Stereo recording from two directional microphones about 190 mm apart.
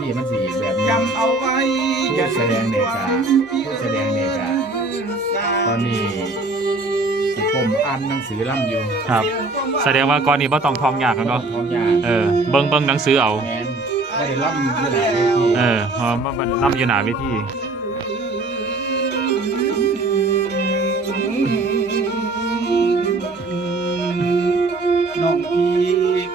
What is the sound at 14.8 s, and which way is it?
Music, 65° left (ahead or behind).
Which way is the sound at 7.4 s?
60° left (ahead or behind).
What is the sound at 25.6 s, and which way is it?
Music, 65° left (ahead or behind).